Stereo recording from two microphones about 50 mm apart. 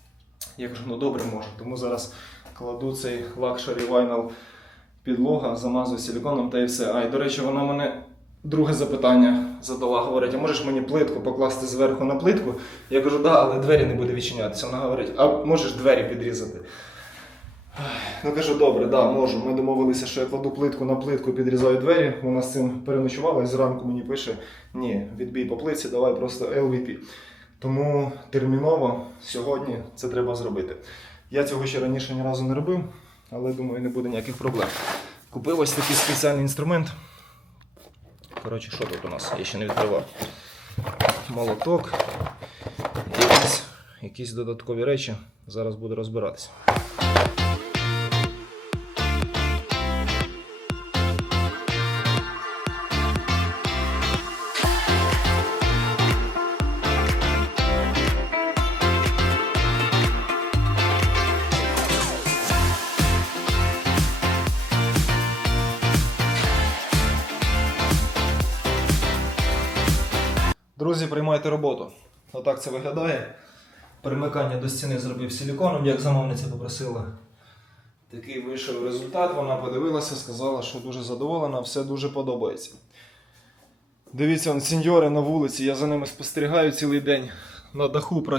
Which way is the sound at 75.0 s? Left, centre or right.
Centre.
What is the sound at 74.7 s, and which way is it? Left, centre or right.
A man's voice, centre.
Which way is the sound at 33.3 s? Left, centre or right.
Left.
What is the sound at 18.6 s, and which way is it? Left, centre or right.
Speech, centre.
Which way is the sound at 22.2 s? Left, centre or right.
Centre.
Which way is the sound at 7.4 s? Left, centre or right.
Left.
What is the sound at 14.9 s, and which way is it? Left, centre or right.
Speech, centre.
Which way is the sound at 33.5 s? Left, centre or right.
Left.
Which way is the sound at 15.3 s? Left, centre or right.
Right.